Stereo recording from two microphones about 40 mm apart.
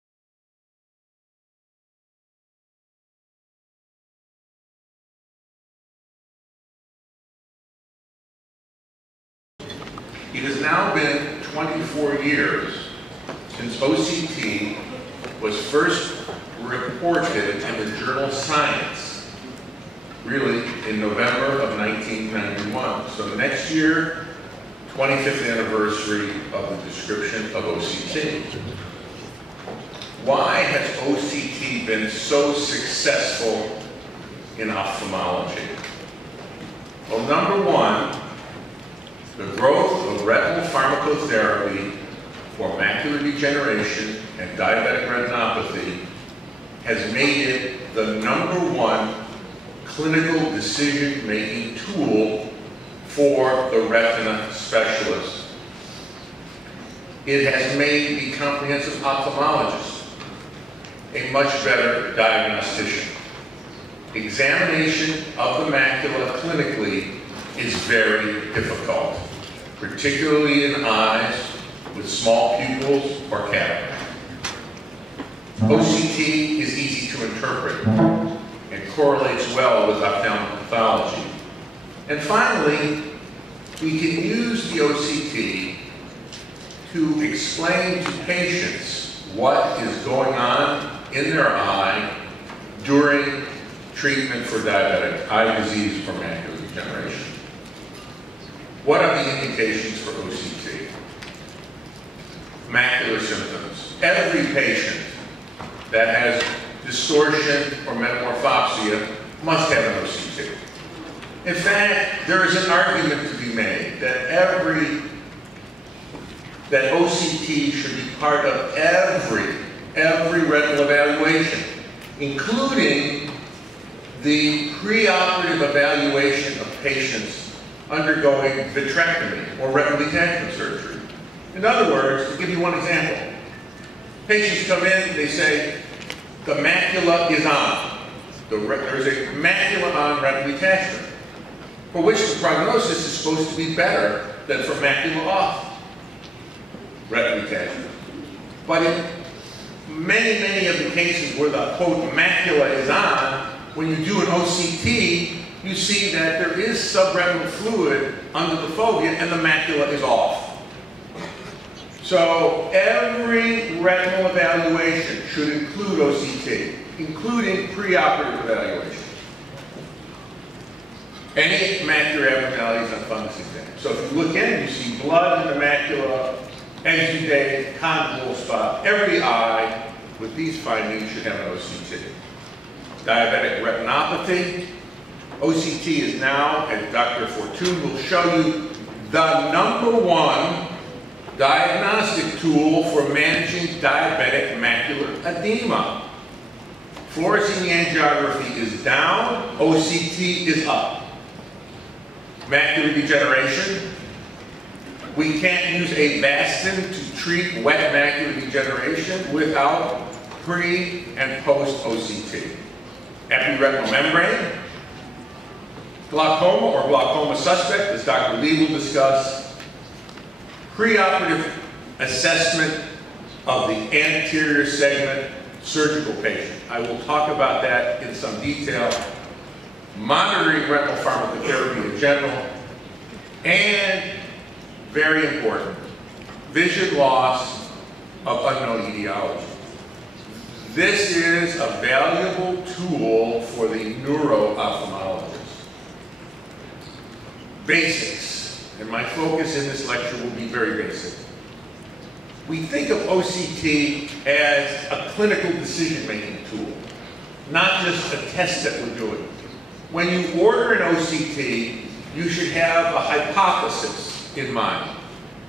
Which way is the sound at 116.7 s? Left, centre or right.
Centre.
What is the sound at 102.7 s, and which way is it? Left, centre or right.
A man's voice, centre.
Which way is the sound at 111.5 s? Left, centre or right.
Centre.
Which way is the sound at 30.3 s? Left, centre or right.
Centre.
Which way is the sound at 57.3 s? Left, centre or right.
Centre.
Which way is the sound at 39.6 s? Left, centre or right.
Centre.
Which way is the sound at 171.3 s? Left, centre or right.
Centre.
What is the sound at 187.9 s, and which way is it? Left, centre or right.
A man's voice, centre.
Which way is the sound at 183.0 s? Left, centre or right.
Centre.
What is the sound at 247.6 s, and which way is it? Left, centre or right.
A man's voice, centre.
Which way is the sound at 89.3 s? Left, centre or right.
Centre.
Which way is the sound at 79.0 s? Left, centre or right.
Centre.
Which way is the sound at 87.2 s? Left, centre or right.
Centre.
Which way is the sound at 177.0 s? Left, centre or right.
Centre.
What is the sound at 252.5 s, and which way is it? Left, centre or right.
A man's voice, centre.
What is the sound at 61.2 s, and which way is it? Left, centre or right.
A man's voice, centre.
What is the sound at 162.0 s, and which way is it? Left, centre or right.
A man's voice, centre.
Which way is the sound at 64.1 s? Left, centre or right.
Centre.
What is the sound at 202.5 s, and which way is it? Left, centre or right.
A man's voice, centre.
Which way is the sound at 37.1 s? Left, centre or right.
Centre.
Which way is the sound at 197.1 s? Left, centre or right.
Centre.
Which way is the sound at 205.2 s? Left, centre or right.
Centre.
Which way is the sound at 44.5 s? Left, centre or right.
Centre.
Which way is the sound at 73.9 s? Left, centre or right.
Right.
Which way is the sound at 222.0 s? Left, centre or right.
Centre.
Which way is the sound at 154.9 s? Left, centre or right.
Centre.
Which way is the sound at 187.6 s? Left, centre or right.
Right.